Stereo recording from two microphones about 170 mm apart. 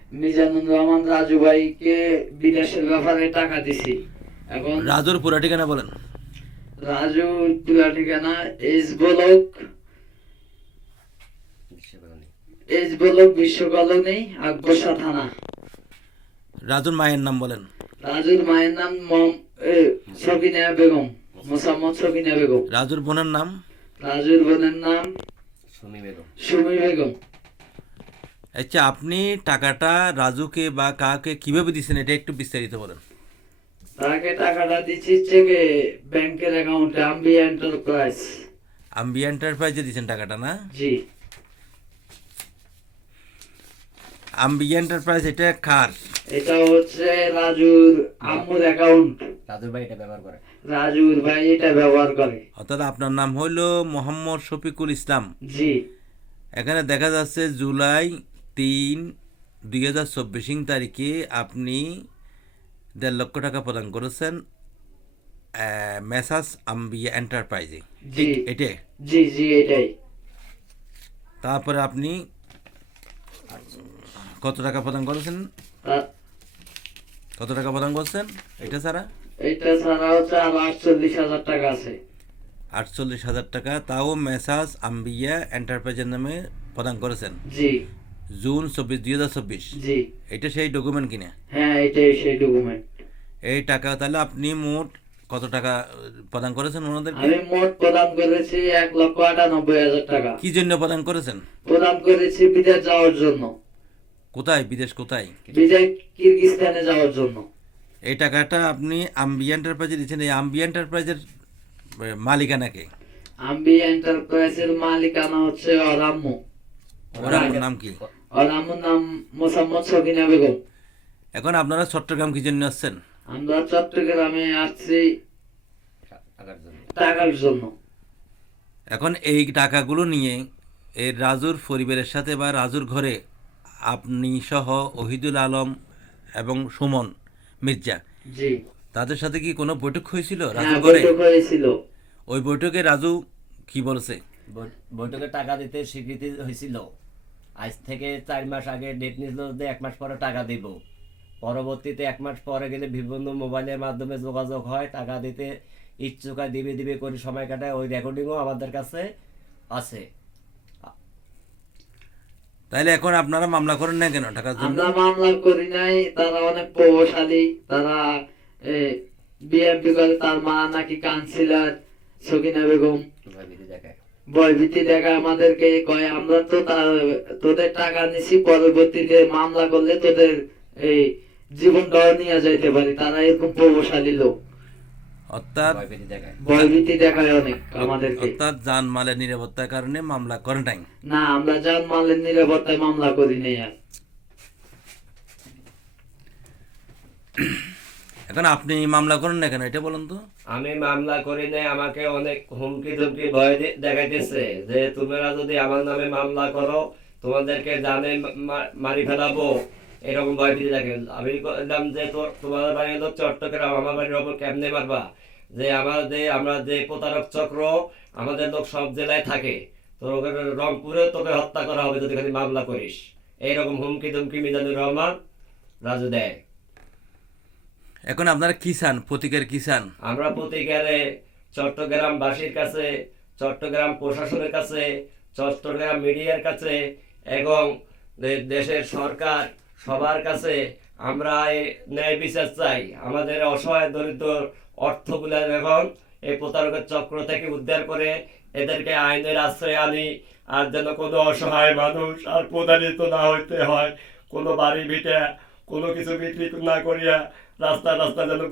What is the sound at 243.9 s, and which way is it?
Speech, 10° left (ahead or behind).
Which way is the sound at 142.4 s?
10° right (ahead or behind).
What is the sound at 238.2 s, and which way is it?
Speech, centre (ahead or behind).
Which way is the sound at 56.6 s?
10° right (ahead or behind).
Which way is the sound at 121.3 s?
10° right (ahead or behind).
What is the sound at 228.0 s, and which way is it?
Speech, 10° right (ahead or behind).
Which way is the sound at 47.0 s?
10° left (ahead or behind).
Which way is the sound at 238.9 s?
20° right (ahead or behind).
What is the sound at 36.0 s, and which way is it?
Speech, 5° left (ahead or behind).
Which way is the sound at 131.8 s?
10° right (ahead or behind).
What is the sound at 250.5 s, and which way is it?
Speech, 10° left (ahead or behind).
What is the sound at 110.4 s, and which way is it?
Speech, 10° right (ahead or behind).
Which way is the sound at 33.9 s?
5° left (ahead or behind).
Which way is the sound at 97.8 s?
10° left (ahead or behind).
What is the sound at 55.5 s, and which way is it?
A man's voice, 10° left (ahead or behind).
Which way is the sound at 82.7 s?
10° right (ahead or behind).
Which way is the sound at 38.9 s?
10° right (ahead or behind).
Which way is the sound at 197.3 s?
10° right (ahead or behind).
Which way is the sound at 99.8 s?
10° left (ahead or behind).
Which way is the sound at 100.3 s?
10° right (ahead or behind).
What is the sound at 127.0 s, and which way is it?
Speech, 5° left (ahead or behind).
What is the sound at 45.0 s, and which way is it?
Speech, 25° right (ahead or behind).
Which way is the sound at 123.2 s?
5° left (ahead or behind).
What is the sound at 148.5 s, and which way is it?
Speech, 15° left (ahead or behind).